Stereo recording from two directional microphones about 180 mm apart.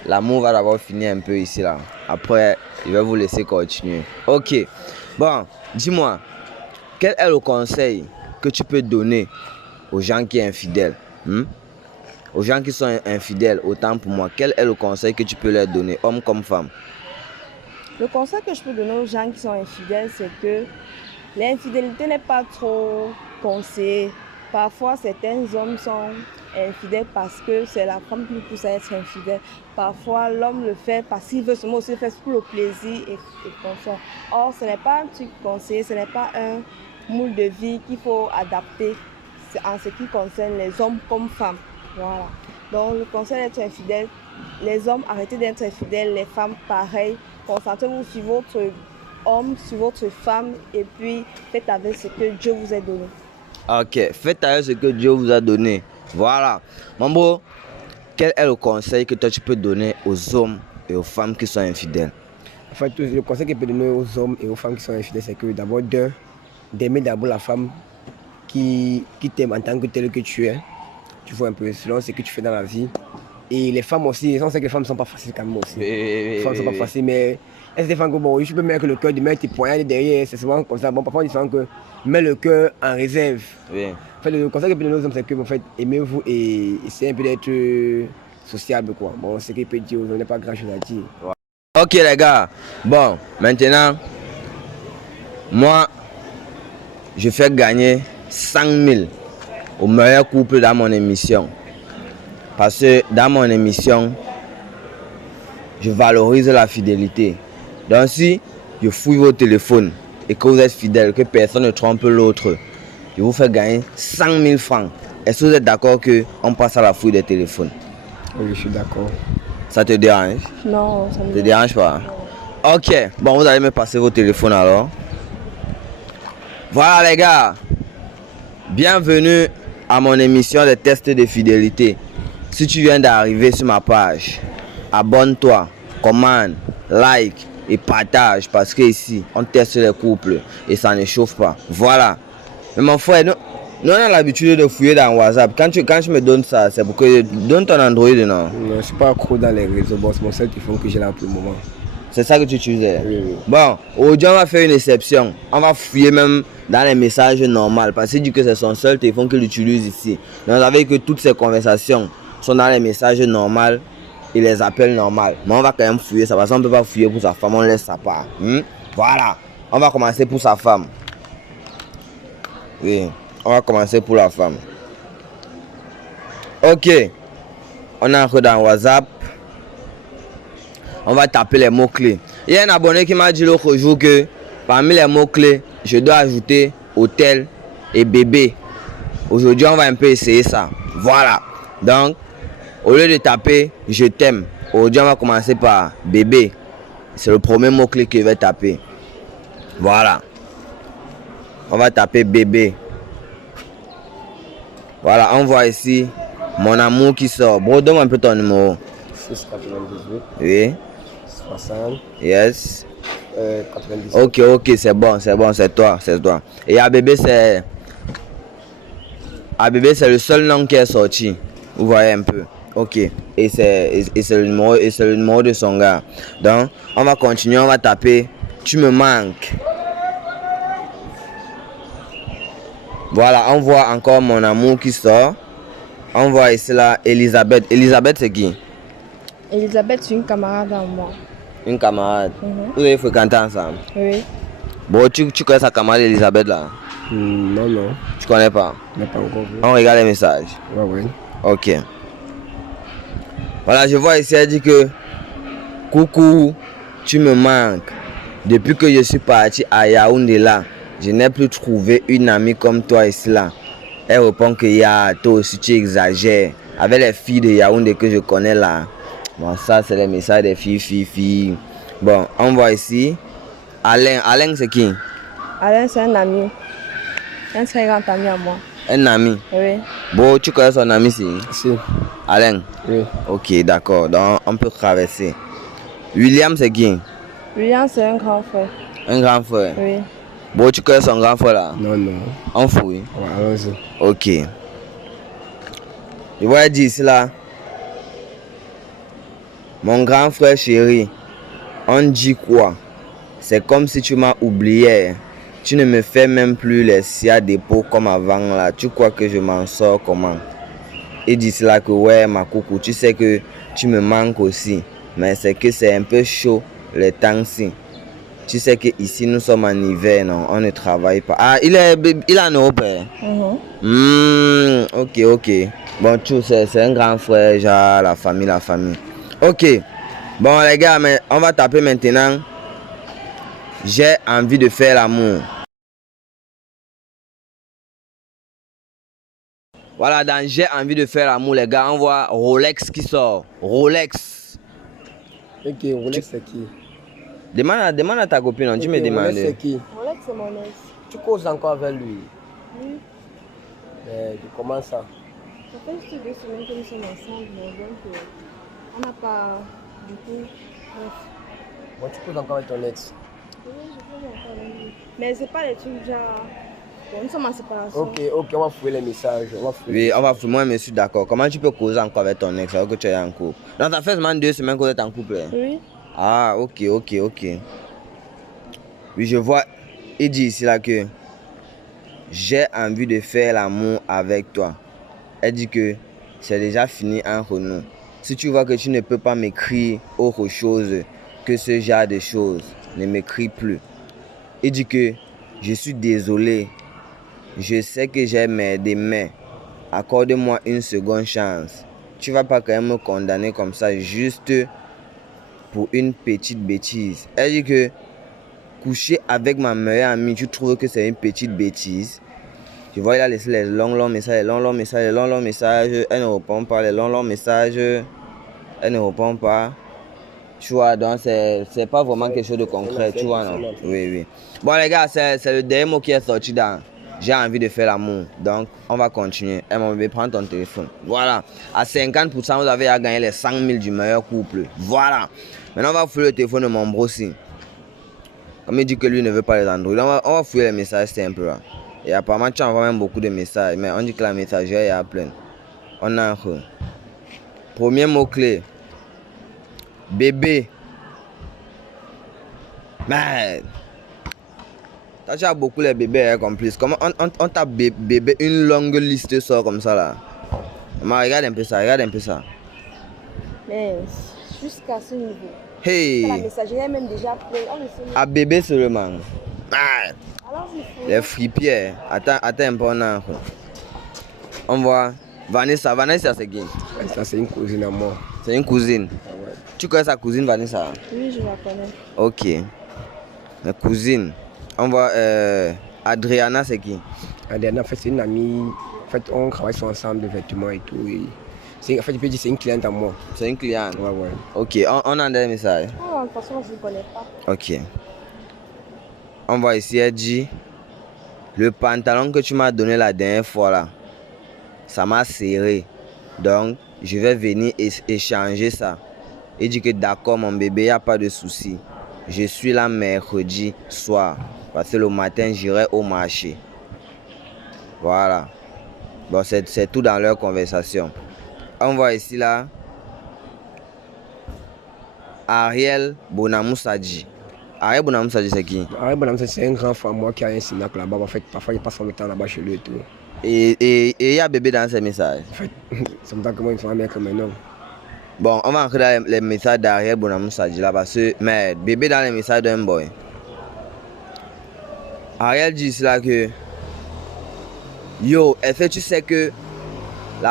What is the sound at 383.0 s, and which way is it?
Speech, 45° right (ahead or behind).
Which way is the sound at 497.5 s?
55° right (ahead or behind).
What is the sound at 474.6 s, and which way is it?
A man's voice, 55° right (ahead or behind).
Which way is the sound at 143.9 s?
50° right (ahead or behind).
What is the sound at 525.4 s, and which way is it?
Speech, 55° right (ahead or behind).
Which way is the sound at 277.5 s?
60° right (ahead or behind).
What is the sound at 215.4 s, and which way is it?
Speech, 55° right (ahead or behind).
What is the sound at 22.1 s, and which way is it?
Speech, 60° right (ahead or behind).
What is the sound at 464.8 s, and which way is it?
Speech, 20° right (ahead or behind).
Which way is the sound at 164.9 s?
50° right (ahead or behind).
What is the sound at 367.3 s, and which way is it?
Speech, 55° right (ahead or behind).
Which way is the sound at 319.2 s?
50° right (ahead or behind).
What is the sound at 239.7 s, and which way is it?
Speech, 60° right (ahead or behind).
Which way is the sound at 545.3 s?
55° right (ahead or behind).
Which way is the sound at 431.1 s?
55° right (ahead or behind).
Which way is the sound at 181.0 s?
55° right (ahead or behind).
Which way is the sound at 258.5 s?
55° right (ahead or behind).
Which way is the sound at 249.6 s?
55° right (ahead or behind).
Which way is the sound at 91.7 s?
55° right (ahead or behind).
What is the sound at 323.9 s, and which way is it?
Speech, 55° right (ahead or behind).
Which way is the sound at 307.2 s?
50° right (ahead or behind).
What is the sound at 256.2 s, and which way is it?
Speech, 55° right (ahead or behind).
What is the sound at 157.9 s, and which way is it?
A man's voice, 50° right (ahead or behind).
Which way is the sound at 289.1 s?
45° right (ahead or behind).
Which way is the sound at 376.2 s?
50° right (ahead or behind).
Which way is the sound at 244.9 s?
55° right (ahead or behind).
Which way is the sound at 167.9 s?
45° right (ahead or behind).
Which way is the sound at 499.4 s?
55° right (ahead or behind).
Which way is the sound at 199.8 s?
55° right (ahead or behind).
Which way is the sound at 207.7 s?
40° right (ahead or behind).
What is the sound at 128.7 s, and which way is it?
Speech, 55° right (ahead or behind).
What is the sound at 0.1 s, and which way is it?
Speech, 55° right (ahead or behind).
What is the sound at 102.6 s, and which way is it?
Speech, 55° right (ahead or behind).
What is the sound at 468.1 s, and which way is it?
A man's voice, 45° right (ahead or behind).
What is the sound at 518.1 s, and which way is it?
Speech, 55° right (ahead or behind).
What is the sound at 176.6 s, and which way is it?
Speech, 55° right (ahead or behind).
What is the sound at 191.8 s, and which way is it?
A man's voice, 55° right (ahead or behind).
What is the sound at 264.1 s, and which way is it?
Speech, 55° right (ahead or behind).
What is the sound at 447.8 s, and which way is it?
Speech, 55° right (ahead or behind).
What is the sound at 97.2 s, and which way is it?
Speech, 55° right (ahead or behind).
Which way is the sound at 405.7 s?
50° right (ahead or behind).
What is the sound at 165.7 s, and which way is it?
Speech, 30° right (ahead or behind).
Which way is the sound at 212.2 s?
50° right (ahead or behind).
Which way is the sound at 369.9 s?
55° right (ahead or behind).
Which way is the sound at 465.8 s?
55° right (ahead or behind).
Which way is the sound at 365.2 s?
45° right (ahead or behind).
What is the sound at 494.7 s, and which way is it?
Speech, 60° right (ahead or behind).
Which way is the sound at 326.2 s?
30° right (ahead or behind).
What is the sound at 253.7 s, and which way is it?
Speech, 55° right (ahead or behind).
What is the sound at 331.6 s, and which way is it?
Speech, 75° right (ahead or behind).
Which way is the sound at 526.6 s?
55° right (ahead or behind).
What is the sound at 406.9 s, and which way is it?
Speech, 50° right (ahead or behind).